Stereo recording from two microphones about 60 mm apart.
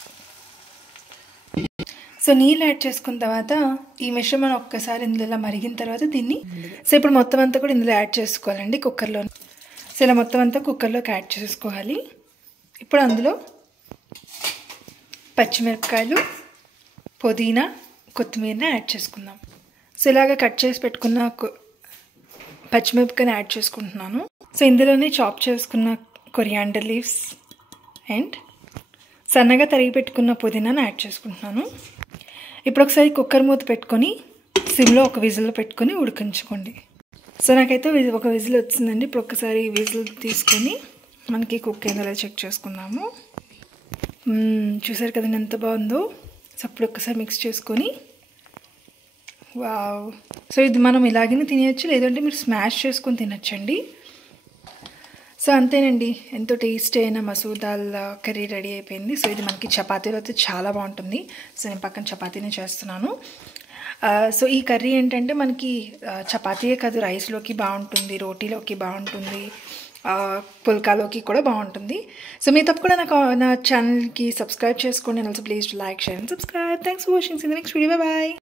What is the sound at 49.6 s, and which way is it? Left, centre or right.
Speech, centre.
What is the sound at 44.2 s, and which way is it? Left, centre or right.
Speech, centre.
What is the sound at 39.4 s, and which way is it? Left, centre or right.
Speech, centre.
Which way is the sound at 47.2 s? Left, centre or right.
Left.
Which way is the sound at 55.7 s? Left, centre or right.
Left.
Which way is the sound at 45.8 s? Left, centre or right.
Left.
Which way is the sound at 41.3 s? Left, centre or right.
Centre.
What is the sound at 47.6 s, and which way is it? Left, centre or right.
Speech, centre.